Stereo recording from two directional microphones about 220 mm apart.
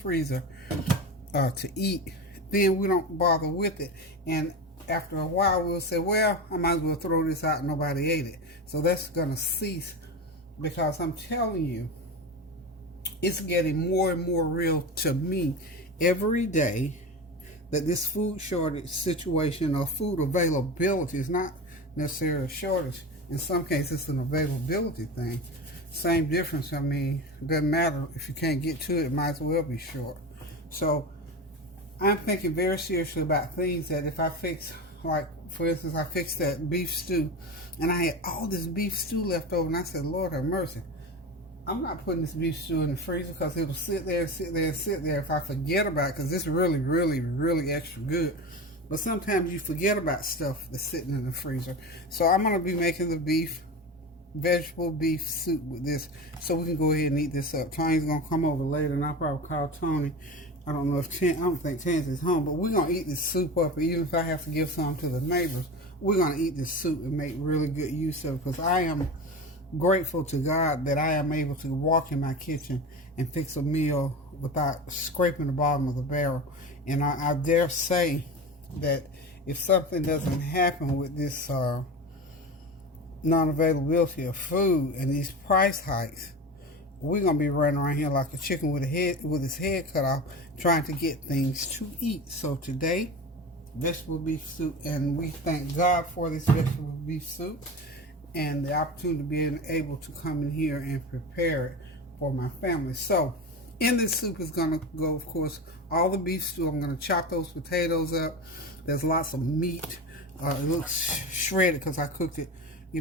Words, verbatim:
freezer uh, to eat, then we don't bother with it. And after a while, we'll say, well, I might as well throw this out. Nobody ate it. So that's going to cease, because I'm telling you, it's getting more and more real to me every day that this food shortage situation or food availability is not necessarily a shortage. In some cases, it's an availability thing. Same difference. I mean, it doesn't matter if you can't get to it, it might as well be short. So I'm thinking very seriously about things that if I fix, like for instance, I fixed that beef stew and I had all this beef stew left over, and I said, Lord have mercy, I'm not putting this beef stew in the freezer, because it'll sit there and sit there and sit there if I forget about it, because it's really, really, really extra good. But sometimes you forget about stuff that's sitting in the freezer. So I'm going to be making the beef, vegetable beef soup with this, so we can go ahead and eat this up. Tony's going to come over later, and I'll probably call Tony. I don't know if Chen, I don't think Chance is home, but we're going to eat this soup up. Even if I have to give some to the neighbors, we're going to eat this soup and make really good use of it, because I am grateful to God that I am able to walk in my kitchen and fix a meal without scraping the bottom of the barrel. And I, I dare say that if something doesn't happen with this uh, non-availability of food and these price hikes, we're gonna be running around here like a chicken with a head with his head cut off, trying to get things to eat. So today, vegetable beef soup, and we thank God for this vegetable beef soup and the opportunity to be able to come in here and prepare it for my family. So in this soup is going to go, of course, all the beef stew. I'm going to chop those potatoes up. There's lots of meat. Uh, it looks shredded because I cooked it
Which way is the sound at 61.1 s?
35° left (ahead or behind).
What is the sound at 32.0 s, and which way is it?
Speech, 45° left (ahead or behind).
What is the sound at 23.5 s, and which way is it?
Speech, 50° left (ahead or behind).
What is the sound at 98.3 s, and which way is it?
Speech, 45° left (ahead or behind).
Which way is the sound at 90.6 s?
40° left (ahead or behind).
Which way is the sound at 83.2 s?
40° left (ahead or behind).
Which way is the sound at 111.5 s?
35° left (ahead or behind).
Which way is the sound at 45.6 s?
45° left (ahead or behind).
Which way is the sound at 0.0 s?
45° left (ahead or behind).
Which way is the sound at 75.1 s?
35° left (ahead or behind).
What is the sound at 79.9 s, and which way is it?
Speech, 45° left (ahead or behind).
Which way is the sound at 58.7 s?
65° left (ahead or behind).